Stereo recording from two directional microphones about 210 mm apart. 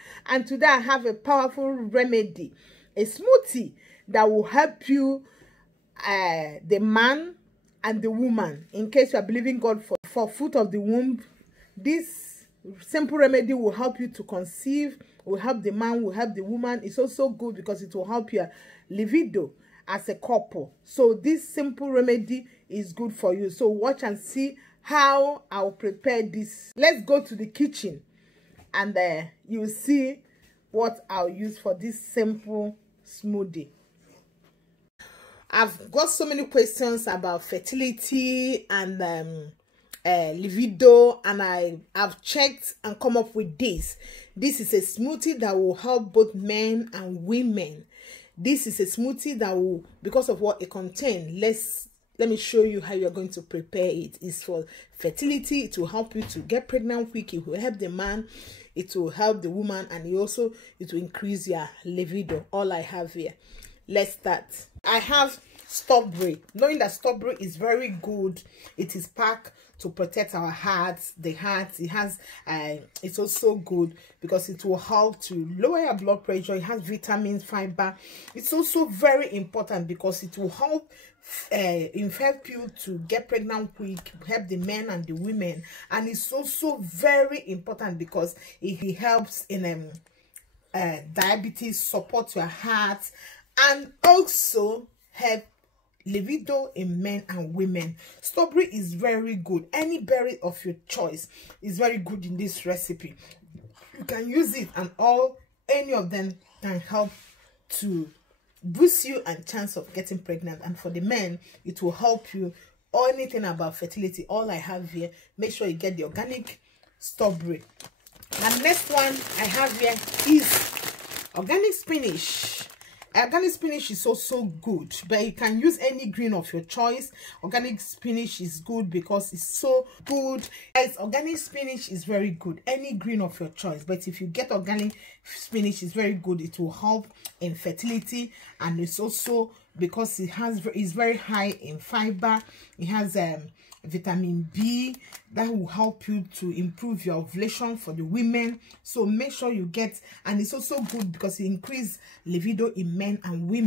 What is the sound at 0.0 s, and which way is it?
Speech, centre (ahead or behind).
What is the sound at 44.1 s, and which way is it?
Speech, 20° left (ahead or behind).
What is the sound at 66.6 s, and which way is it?
Speech, 40° left (ahead or behind).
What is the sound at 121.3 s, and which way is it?
Speech, 40° left (ahead or behind).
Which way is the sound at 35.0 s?
20° left (ahead or behind).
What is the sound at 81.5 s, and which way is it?
Speech, 45° left (ahead or behind).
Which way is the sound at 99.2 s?
45° left (ahead or behind).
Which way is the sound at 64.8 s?
35° left (ahead or behind).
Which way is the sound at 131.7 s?
40° left (ahead or behind).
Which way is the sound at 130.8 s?
40° left (ahead or behind).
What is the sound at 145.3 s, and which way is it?
Speech, 45° left (ahead or behind).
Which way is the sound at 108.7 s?
35° left (ahead or behind).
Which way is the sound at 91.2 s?
45° left (ahead or behind).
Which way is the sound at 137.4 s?
45° left (ahead or behind).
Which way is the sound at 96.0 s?
40° left (ahead or behind).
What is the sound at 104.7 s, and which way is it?
Speech, 45° left (ahead or behind).